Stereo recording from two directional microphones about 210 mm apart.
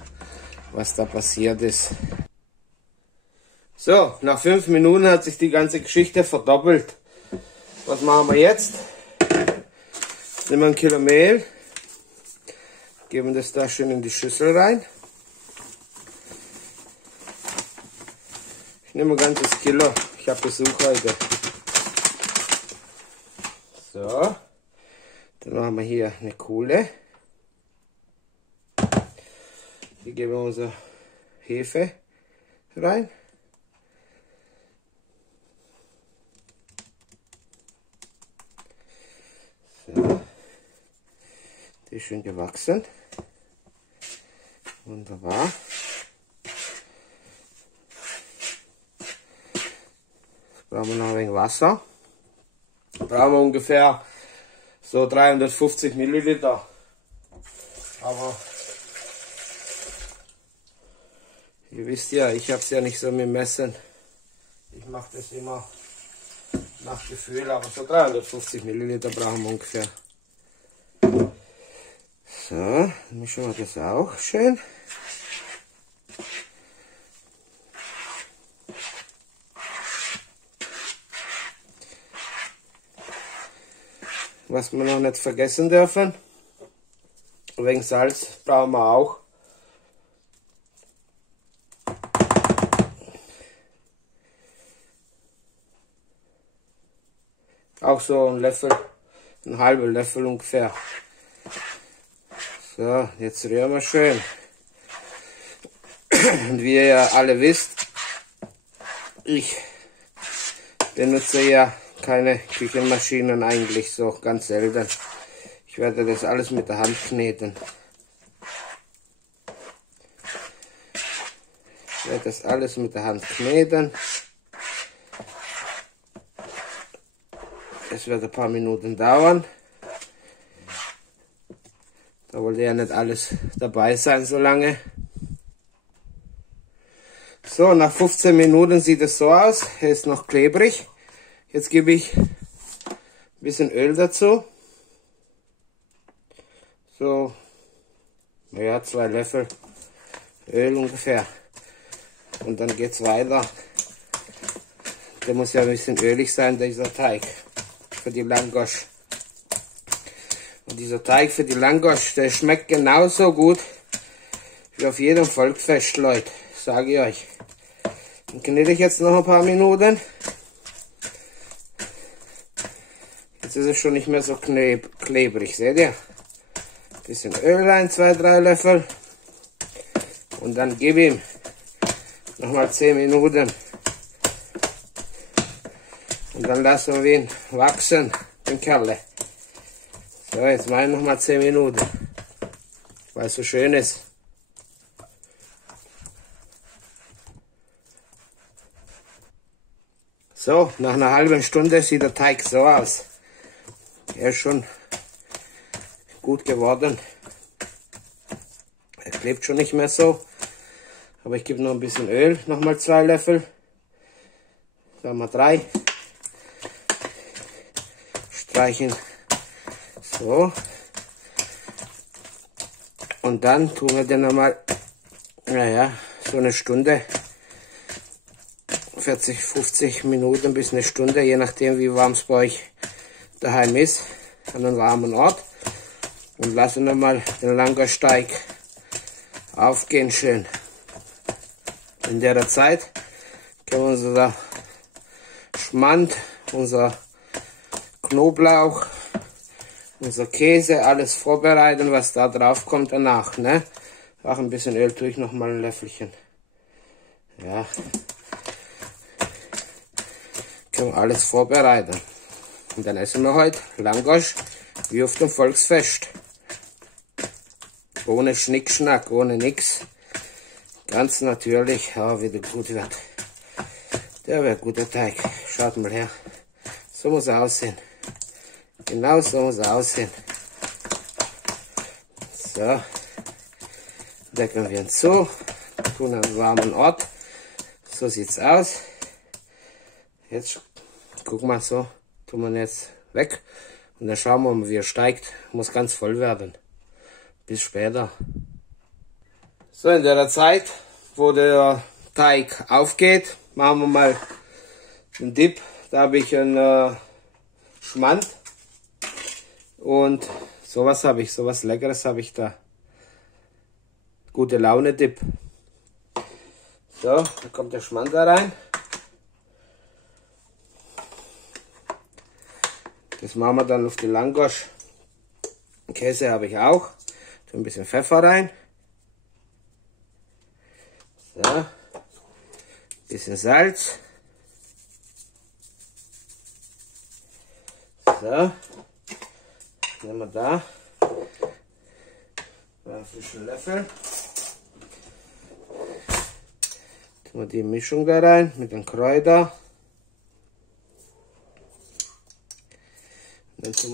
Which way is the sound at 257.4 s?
45° left (ahead or behind).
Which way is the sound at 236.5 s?
55° left (ahead or behind).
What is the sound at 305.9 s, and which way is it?
Speech, 55° left (ahead or behind).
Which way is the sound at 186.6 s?
50° left (ahead or behind).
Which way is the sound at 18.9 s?
45° left (ahead or behind).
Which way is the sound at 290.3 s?
45° left (ahead or behind).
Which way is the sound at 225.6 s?
55° left (ahead or behind).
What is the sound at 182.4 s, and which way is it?
Speech, 45° left (ahead or behind).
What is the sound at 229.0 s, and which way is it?
Speech, 55° left (ahead or behind).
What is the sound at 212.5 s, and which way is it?
Speech, 45° left (ahead or behind).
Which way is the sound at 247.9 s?
55° left (ahead or behind).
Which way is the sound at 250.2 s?
50° left (ahead or behind).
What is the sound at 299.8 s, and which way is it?
Speech, 25° left (ahead or behind).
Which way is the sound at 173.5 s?
50° left (ahead or behind).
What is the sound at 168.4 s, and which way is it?
Speech, 45° left (ahead or behind).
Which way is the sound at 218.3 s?
50° left (ahead or behind).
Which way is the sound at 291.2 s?
55° left (ahead or behind).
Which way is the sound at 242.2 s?
55° left (ahead or behind).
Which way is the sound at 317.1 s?
30° left (ahead or behind).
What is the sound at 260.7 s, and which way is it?
Speech, 55° left (ahead or behind).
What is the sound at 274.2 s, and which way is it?
Speech, 55° left (ahead or behind).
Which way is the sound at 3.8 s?
50° left (ahead or behind).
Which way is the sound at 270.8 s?
55° left (ahead or behind).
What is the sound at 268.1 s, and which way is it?
Speech, 55° left (ahead or behind).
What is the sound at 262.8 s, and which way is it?
Speech, 55° left (ahead or behind).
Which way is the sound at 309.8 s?
45° left (ahead or behind).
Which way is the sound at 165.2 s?
45° left (ahead or behind).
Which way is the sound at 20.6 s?
40° left (ahead or behind).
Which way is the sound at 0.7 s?
45° left (ahead or behind).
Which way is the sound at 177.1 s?
50° left (ahead or behind).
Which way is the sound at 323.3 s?
45° left (ahead or behind).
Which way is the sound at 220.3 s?
45° left (ahead or behind).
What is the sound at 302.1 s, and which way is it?
Speech, 55° left (ahead or behind).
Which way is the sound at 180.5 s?
45° left (ahead or behind).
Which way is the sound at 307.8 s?
50° left (ahead or behind).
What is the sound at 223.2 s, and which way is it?
Speech, 55° left (ahead or behind).